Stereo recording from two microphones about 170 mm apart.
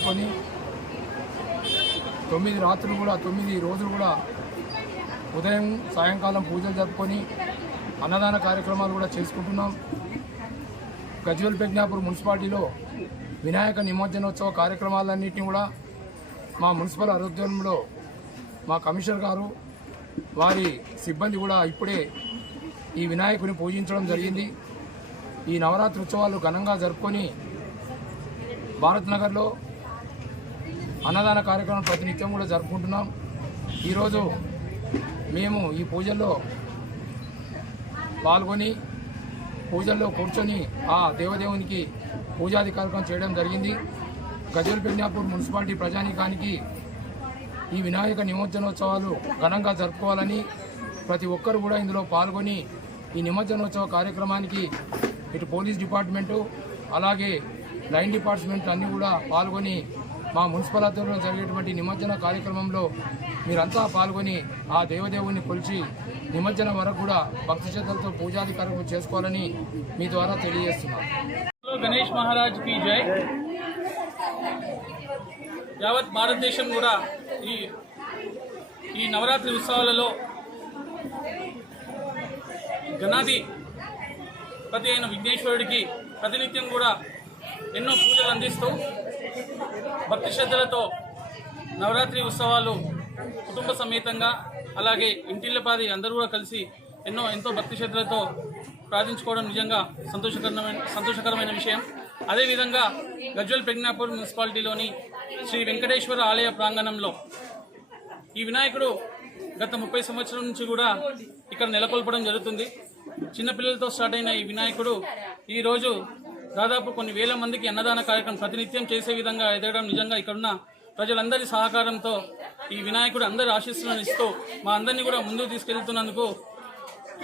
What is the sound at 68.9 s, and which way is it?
A man's voice, 30° right (ahead or behind).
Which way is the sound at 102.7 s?
Centre (ahead or behind).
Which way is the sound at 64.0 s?
30° right (ahead or behind).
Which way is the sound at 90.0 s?
Centre (ahead or behind).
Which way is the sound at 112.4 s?
Centre (ahead or behind).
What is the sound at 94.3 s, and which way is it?
A man's voice, centre (ahead or behind).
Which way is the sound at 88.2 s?
Centre (ahead or behind).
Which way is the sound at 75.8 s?
Centre (ahead or behind).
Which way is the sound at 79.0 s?
Centre (ahead or behind).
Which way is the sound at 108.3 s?
Centre (ahead or behind).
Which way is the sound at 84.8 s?
Centre (ahead or behind).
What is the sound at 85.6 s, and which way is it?
A man's voice, centre (ahead or behind).